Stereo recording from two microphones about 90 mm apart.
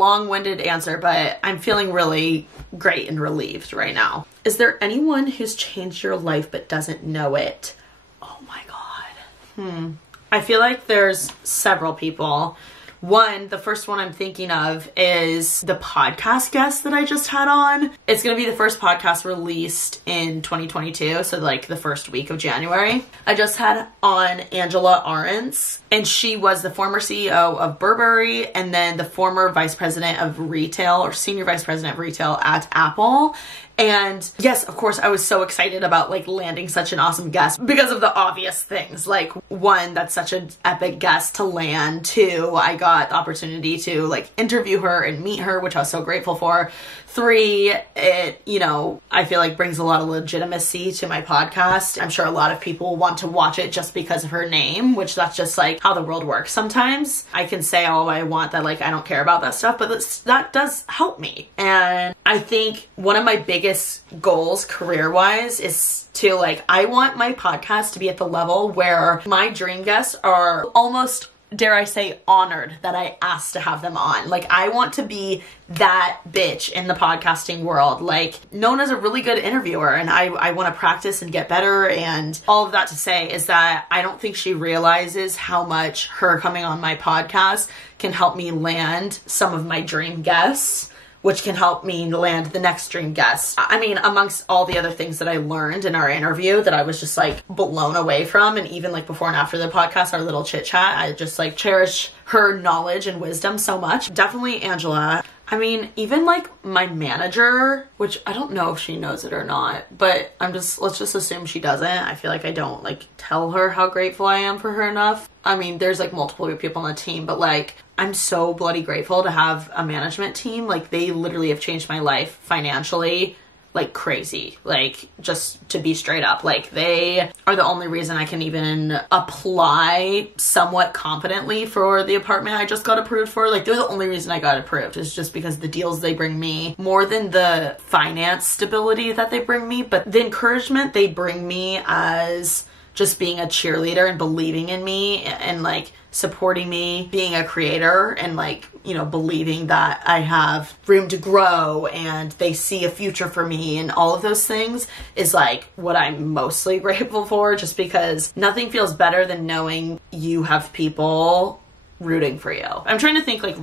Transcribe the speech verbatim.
long-winded answer, but I'm feeling really great and relieved right now. Is there anyone who's changed your life but doesn't know it? Oh my God. Hmm. I feel like there's several people. One, the first one I'm thinking of is the podcast guest that I just had on. It's going to be the first podcast released in twenty twenty-two, so like the first week of January. I just had on Angela Arendts, and she was the former C E O of Burberry and then the former vice president of retail or senior vice president of retail at Apple. And yes, of course, I was so excited about like landing such an awesome guest because of the obvious things. Like one, that's such an epic guest to land. Two, I got the opportunity to like interview her and meet her, which I was so grateful for. Three, it, you know, I feel like brings a lot of legitimacy to my podcast. I'm sure a lot of people want to watch it just because of her name, which that's just like how the world works. Sometimes I can say all I want that like I don't care about that stuff, but that's, that does help me. And I think one of my biggest goals career-wise is to like, I want my podcast to be at the level where my dream guests are almost, dare I say, honored that I asked to have them on. Like, I want to be that bitch in the podcasting world, like known as a really good interviewer. And I, I want to practice and get better. And all of that to say is that I don't think she realizes how much her coming on my podcast can help me land some of my dream guests, which can help me land the next dream guest. I mean, amongst all the other things that I learned in our interview that I was just like blown away from, and even like before and after the podcast, our little chit chat, I just like cherish her knowledge and wisdom so much. Definitely Angela. I mean, even like my manager, which I don't know if she knows it or not, but I'm just, let's just assume she doesn't. I feel like I don't like tell her how grateful I am for her enough. I mean, there's like multiple people on the team, but like, I'm so bloody grateful to have a management team. Like, they literally have changed my life financially like crazy. Like, just to be straight up, like they are the only reason I can even apply somewhat confidently for the apartment I just got approved for. Like, they're the only reason I got approved. It's just because the deals they bring me, more than the finance stability that they bring me, but the encouragement they bring me as just being a cheerleader and believing in me and, and like supporting me being a creator, and like, you know, believing that I have room to grow and they see a future for me, and all of those things is like what I'm mostly grateful for, just because nothing feels better than knowing you have people rooting for you. I'm trying to think like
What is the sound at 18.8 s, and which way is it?
Speech, 20° left (ahead or behind).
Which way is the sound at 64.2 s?
Centre (ahead or behind).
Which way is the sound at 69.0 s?
10° left (ahead or behind).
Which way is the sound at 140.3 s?
Centre (ahead or behind).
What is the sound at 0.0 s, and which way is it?
Speech, 10° left (ahead or behind).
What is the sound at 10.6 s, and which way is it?
Speech, 5° left (ahead or behind).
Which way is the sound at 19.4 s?
5° left (ahead or behind).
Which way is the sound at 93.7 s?
5° left (ahead or behind).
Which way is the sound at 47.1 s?
5° left (ahead or behind).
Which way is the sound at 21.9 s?
10° left (ahead or behind).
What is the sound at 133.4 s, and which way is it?
Speech, 5° left (ahead or behind).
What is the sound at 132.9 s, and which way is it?
Speech, 15° left (ahead or behind).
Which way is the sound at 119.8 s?
15° left (ahead or behind).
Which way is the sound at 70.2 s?
10° left (ahead or behind).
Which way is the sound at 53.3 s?
5° left (ahead or behind).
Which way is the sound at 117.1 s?
15° left (ahead or behind).